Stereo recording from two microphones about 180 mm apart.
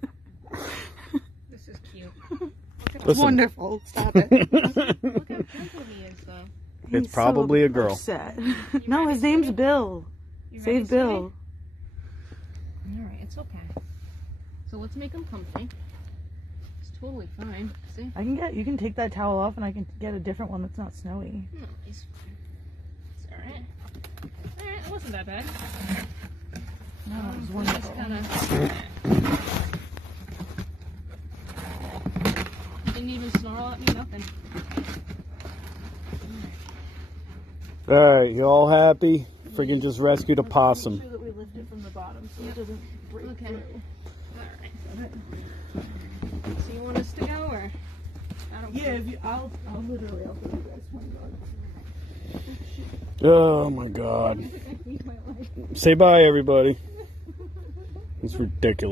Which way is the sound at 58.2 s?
40° right (ahead or behind).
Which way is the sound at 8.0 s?
15° left (ahead or behind).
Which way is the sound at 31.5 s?
10° right (ahead or behind).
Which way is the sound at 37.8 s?
20° right (ahead or behind).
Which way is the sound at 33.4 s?
30° right (ahead or behind).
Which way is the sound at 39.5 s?
25° right (ahead or behind).